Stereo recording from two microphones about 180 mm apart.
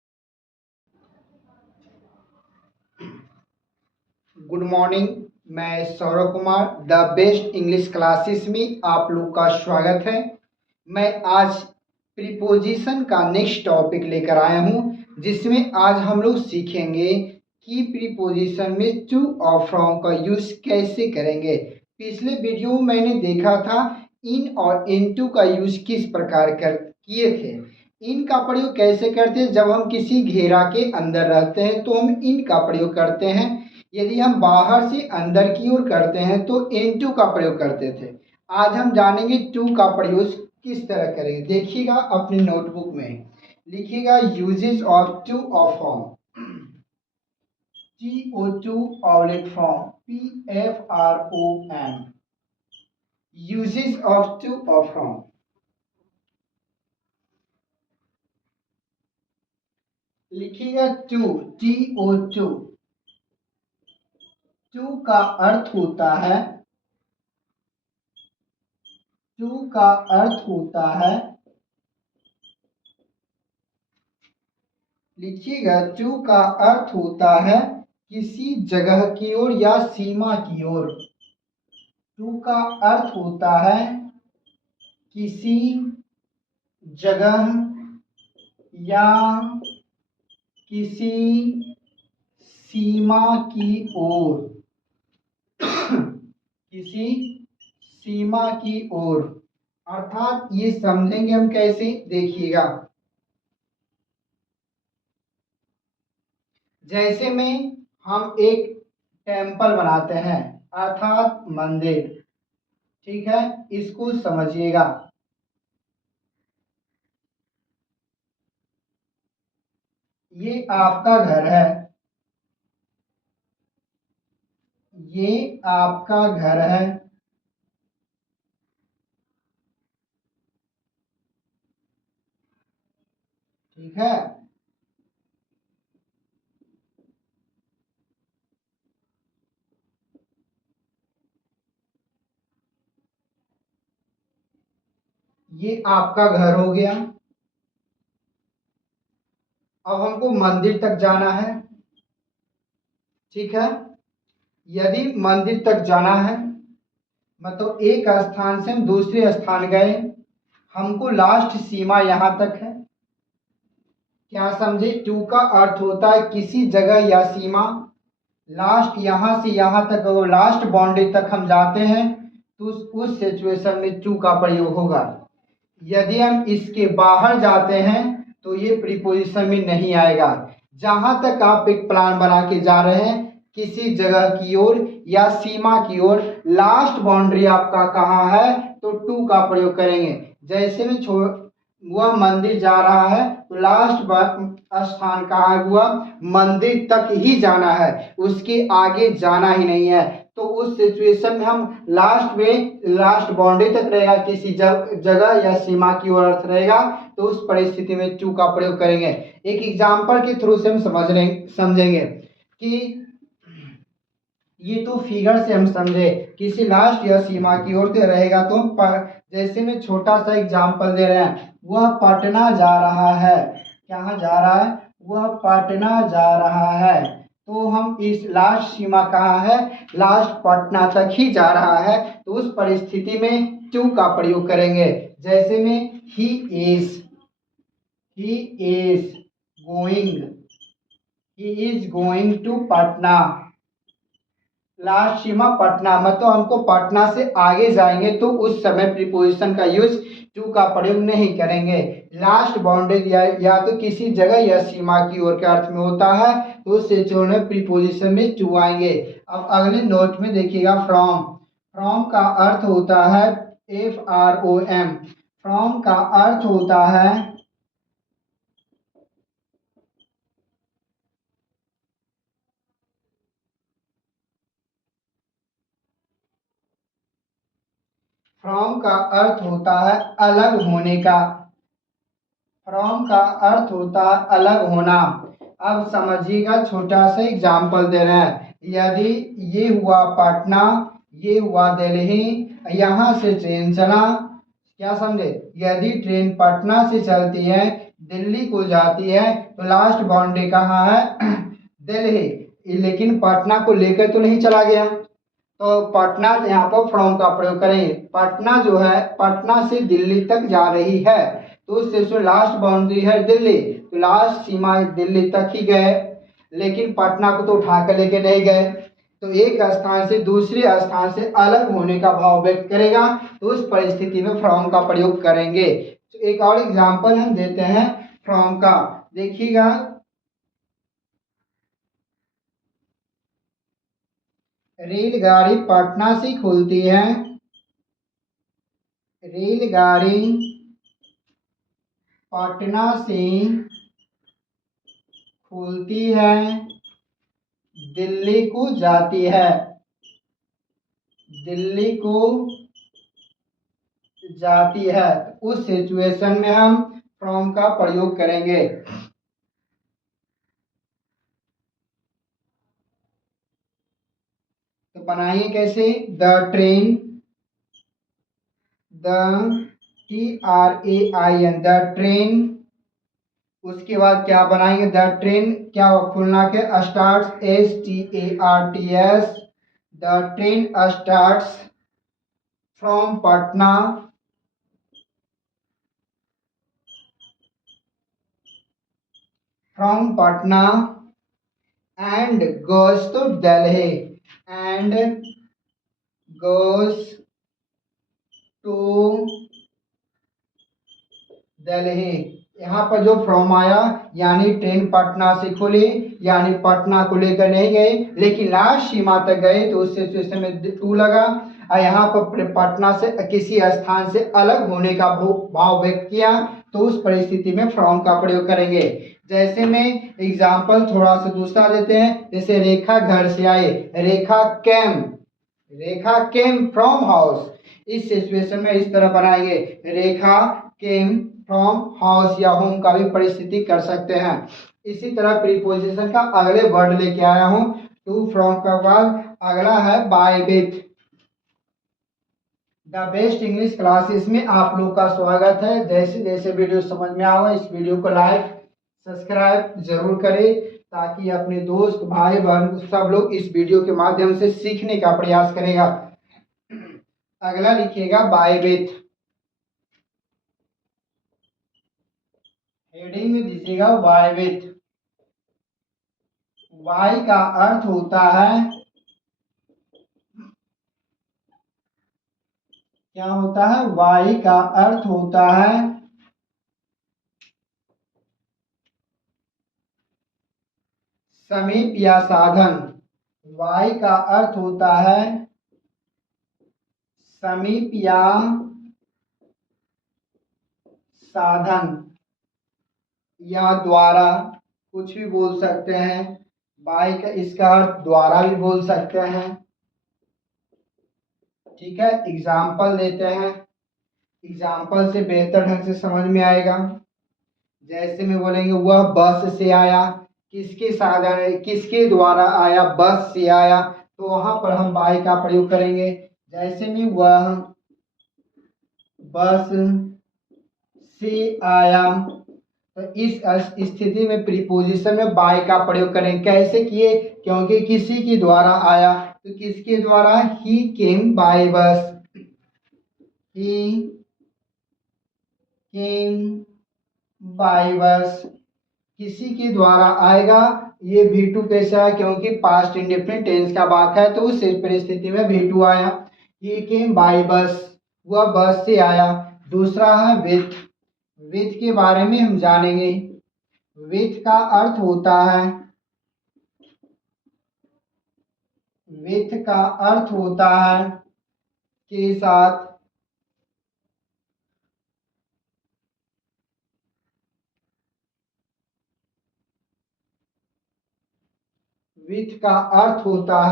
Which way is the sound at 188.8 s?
10° right (ahead or behind).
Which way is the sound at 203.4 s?
15° right (ahead or behind).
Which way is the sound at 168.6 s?
15° left (ahead or behind).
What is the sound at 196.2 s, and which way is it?
A man's voice, 15° right (ahead or behind).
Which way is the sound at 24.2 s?
Centre (ahead or behind).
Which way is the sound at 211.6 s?
40° left (ahead or behind).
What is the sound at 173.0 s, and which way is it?
Speech, 10° left (ahead or behind).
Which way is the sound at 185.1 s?
Centre (ahead or behind).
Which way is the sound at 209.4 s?
15° left (ahead or behind).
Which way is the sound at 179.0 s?
10° left (ahead or behind).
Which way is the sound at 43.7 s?
40° left (ahead or behind).